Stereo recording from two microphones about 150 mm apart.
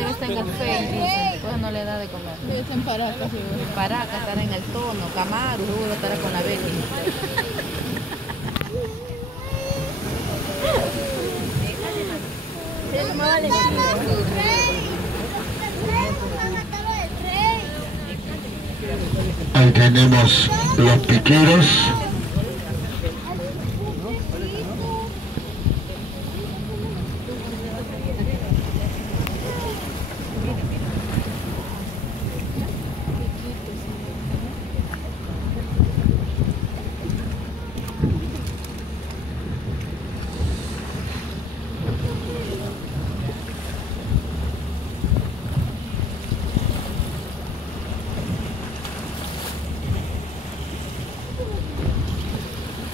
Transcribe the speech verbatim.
Está en el Face, dicen, pues no le da de comer. Sí, es en Paracas, seguro. En Paracas, estará en el tono, Camaro, seguro estará con la Betty. Ahí tenemos los piqueros.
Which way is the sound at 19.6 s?
20° right (ahead or behind).